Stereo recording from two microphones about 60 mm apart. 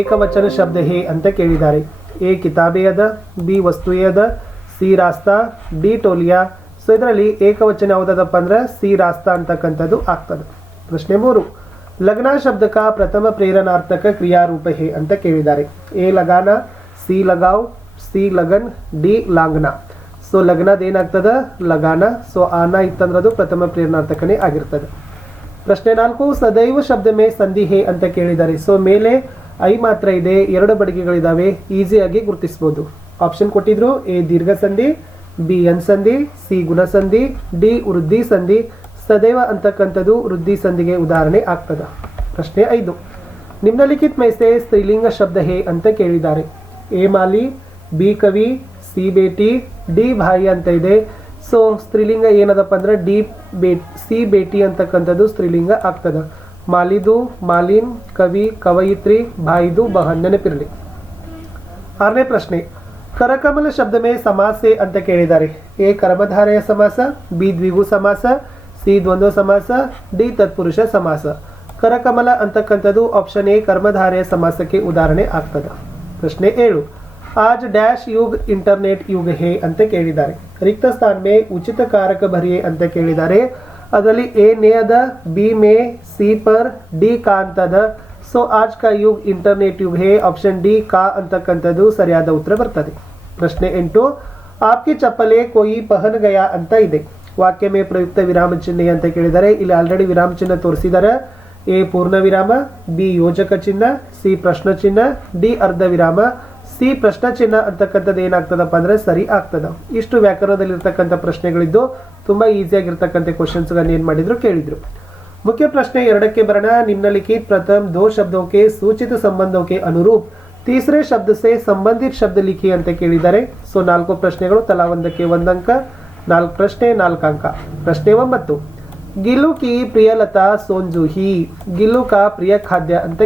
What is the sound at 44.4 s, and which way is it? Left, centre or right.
Speech, centre.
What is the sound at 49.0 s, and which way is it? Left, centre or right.
Speech, centre.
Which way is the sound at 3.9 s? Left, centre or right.
Centre.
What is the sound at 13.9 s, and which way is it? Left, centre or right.
Speech, centre.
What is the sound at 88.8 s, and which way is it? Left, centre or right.
Speech, centre.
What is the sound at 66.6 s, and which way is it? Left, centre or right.
Speech, centre.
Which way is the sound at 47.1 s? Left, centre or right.
Centre.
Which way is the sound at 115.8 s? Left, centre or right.
Centre.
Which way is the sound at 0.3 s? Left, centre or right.
Centre.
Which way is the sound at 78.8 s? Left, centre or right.
Centre.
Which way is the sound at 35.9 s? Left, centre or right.
Centre.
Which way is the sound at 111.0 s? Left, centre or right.
Centre.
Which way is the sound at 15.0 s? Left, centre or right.
Left.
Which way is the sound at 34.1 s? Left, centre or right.
Left.